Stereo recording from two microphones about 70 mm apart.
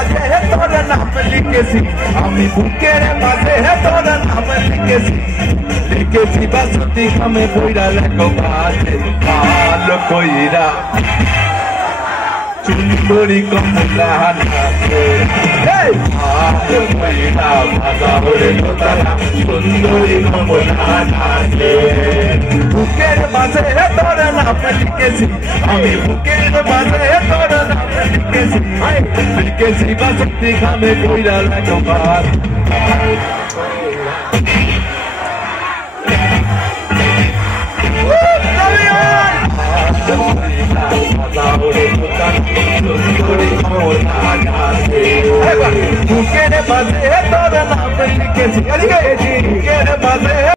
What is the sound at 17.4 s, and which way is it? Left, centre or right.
Music, right.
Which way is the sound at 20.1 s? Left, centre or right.
Right.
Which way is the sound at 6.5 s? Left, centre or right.
Right.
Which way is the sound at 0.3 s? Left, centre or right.
Right.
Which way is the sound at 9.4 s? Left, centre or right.
Right.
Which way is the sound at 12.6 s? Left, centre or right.
Right.